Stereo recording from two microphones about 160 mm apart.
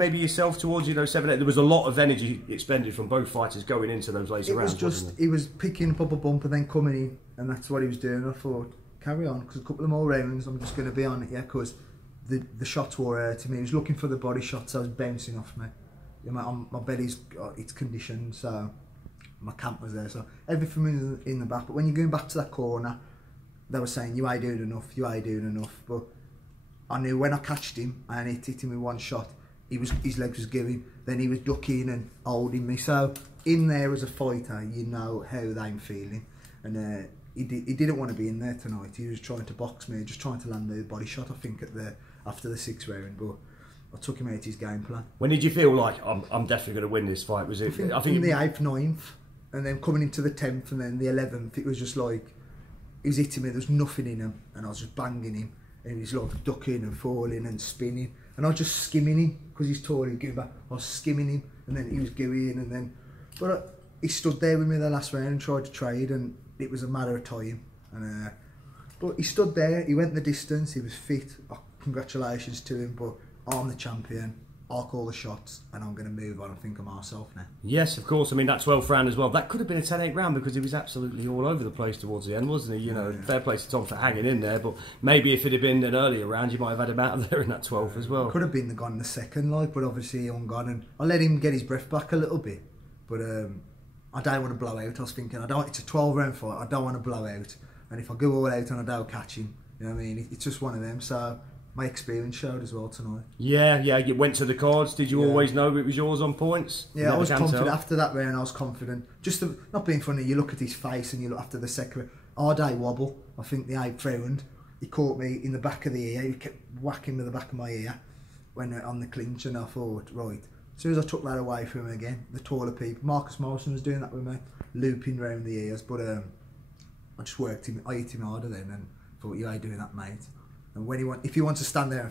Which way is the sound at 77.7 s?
30° right (ahead or behind).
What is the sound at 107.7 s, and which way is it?
Speech, centre (ahead or behind).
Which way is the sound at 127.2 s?
Centre (ahead or behind).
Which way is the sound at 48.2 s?
Centre (ahead or behind).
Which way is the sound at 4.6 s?
Centre (ahead or behind).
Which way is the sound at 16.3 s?
Centre (ahead or behind).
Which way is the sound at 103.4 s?
30° right (ahead or behind).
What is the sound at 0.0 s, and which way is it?
Speech, 25° right (ahead or behind).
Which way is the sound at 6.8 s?
15° right (ahead or behind).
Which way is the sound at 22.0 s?
Centre (ahead or behind).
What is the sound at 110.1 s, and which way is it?
Speech, centre (ahead or behind).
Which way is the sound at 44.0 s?
5° right (ahead or behind).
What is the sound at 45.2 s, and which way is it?
Speech, 30° right (ahead or behind).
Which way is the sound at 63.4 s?
10° right (ahead or behind).